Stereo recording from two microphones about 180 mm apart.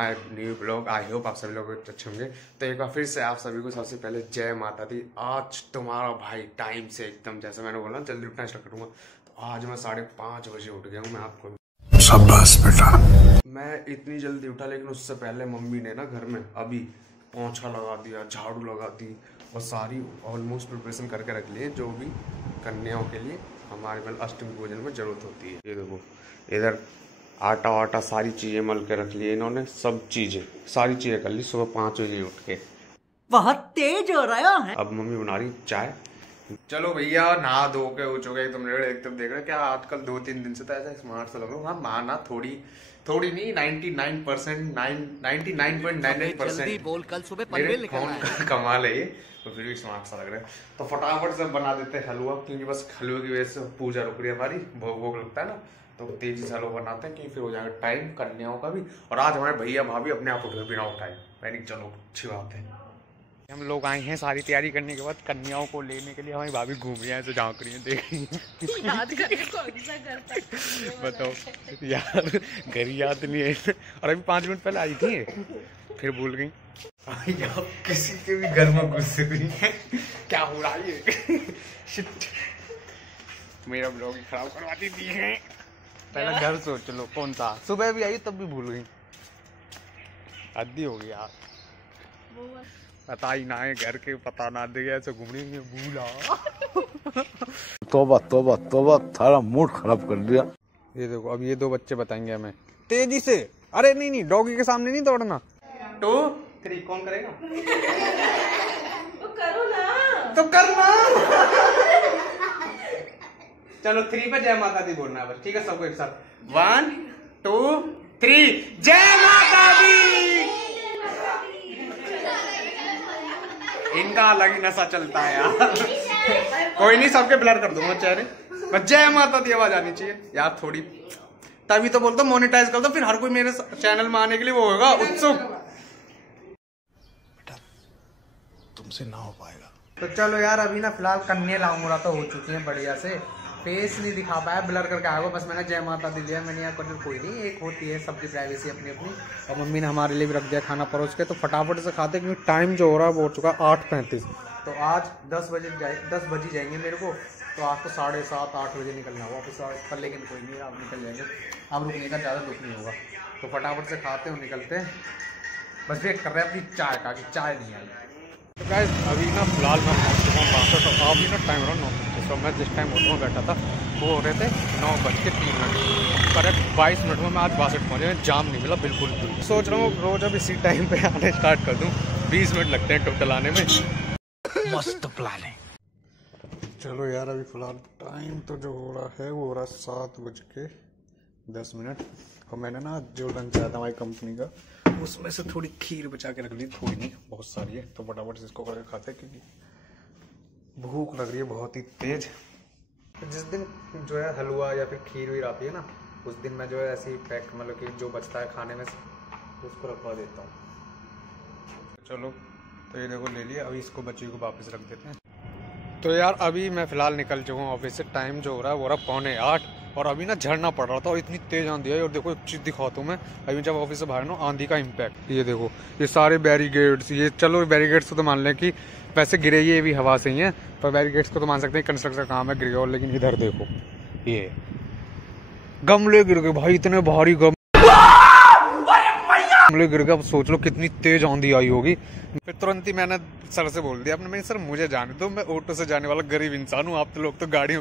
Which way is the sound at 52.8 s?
Centre (ahead or behind).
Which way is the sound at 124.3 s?
10° right (ahead or behind).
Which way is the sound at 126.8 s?
Centre (ahead or behind).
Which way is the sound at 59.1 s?
5° left (ahead or behind).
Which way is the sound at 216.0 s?
5° left (ahead or behind).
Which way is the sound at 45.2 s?
Centre (ahead or behind).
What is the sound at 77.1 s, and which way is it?
Speech, 5° left (ahead or behind).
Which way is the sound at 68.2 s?
15° left (ahead or behind).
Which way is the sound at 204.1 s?
Centre (ahead or behind).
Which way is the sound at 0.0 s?
5° left (ahead or behind).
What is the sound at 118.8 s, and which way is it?
A man's voice, 15° right (ahead or behind).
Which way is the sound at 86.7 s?
5° right (ahead or behind).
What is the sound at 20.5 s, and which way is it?
Speech, centre (ahead or behind).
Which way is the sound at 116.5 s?
15° right (ahead or behind).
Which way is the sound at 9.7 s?
Centre (ahead or behind).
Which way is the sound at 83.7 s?
Centre (ahead or behind).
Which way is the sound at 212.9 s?
5° left (ahead or behind).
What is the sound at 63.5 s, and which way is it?
A man's voice, 5° right (ahead or behind).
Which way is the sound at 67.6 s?
5° right (ahead or behind).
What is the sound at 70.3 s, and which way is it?
Speech, 5° right (ahead or behind).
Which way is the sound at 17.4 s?
Centre (ahead or behind).